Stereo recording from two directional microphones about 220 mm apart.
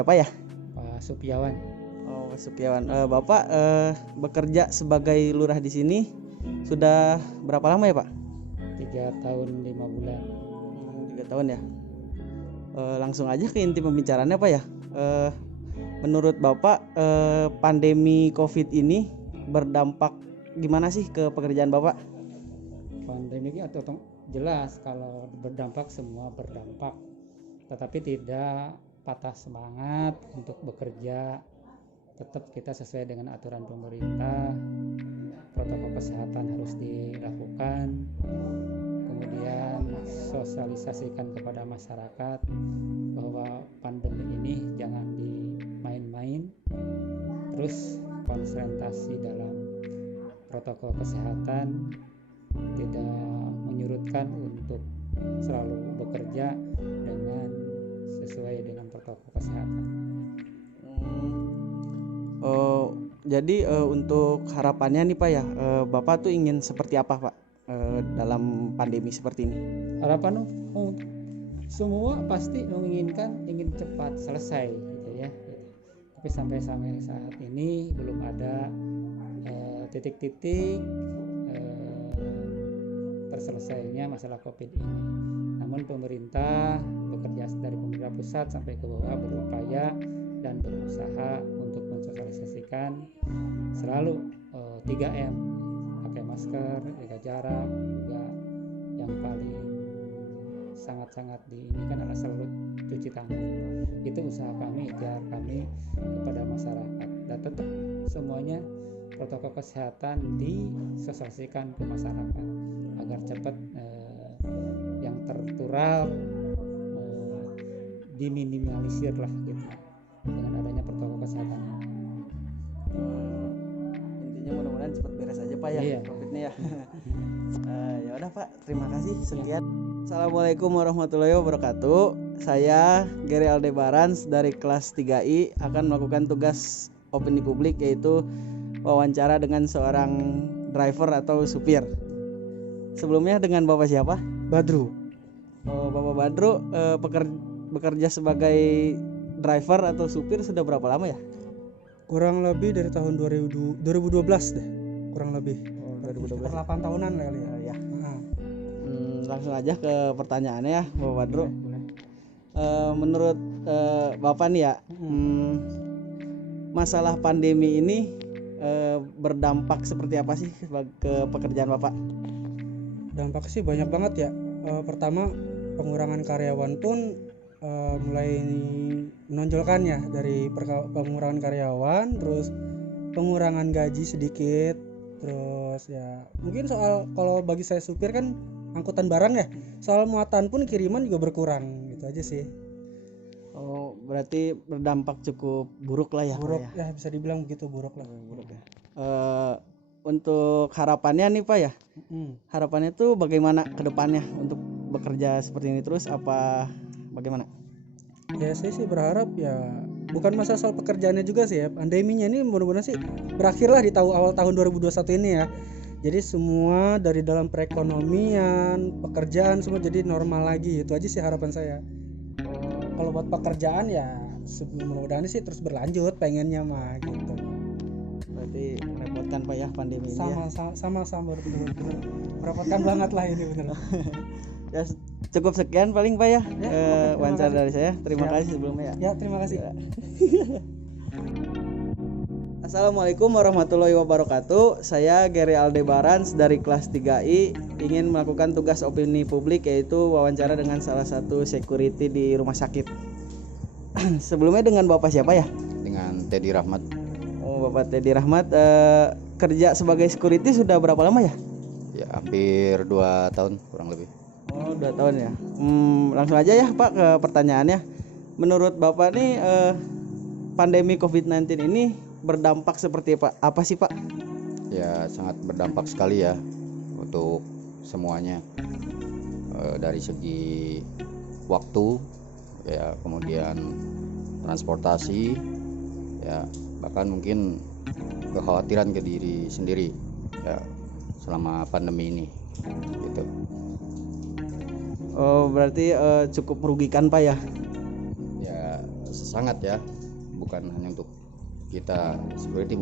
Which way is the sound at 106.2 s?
45° right (ahead or behind).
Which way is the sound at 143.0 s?
35° right (ahead or behind).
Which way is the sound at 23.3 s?
50° right (ahead or behind).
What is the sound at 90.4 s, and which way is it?
Music, 45° right (ahead or behind).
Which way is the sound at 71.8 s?
45° right (ahead or behind).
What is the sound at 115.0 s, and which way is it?
Music, 45° right (ahead or behind).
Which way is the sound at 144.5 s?
50° right (ahead or behind).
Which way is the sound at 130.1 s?
40° right (ahead or behind).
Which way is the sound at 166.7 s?
40° right (ahead or behind).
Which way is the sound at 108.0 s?
45° right (ahead or behind).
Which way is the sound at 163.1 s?
30° right (ahead or behind).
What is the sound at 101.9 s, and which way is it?
Speech, 45° right (ahead or behind).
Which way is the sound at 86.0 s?
45° right (ahead or behind).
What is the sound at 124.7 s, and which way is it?
Speech, centre (ahead or behind).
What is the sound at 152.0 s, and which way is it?
Speech, 50° right (ahead or behind).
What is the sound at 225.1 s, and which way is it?
Speech, 40° right (ahead or behind).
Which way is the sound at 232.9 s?
40° right (ahead or behind).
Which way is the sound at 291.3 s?
50° right (ahead or behind).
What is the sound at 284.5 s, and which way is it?
Speech, 45° right (ahead or behind).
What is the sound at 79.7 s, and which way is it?
Speech, 45° right (ahead or behind).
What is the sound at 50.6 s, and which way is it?
Speech, 45° right (ahead or behind).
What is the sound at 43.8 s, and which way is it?
Speech, 45° right (ahead or behind).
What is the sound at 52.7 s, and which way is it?
Speech, 45° right (ahead or behind).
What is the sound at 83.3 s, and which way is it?
Speech, 45° right (ahead or behind).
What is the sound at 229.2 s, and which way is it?
Speech, 30° right (ahead or behind).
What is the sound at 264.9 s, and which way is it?
Speech, 45° right (ahead or behind).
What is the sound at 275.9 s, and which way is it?
Speech, 50° right (ahead or behind).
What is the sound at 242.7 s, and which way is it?
A man's voice, 40° right (ahead or behind).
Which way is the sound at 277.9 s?
50° right (ahead or behind).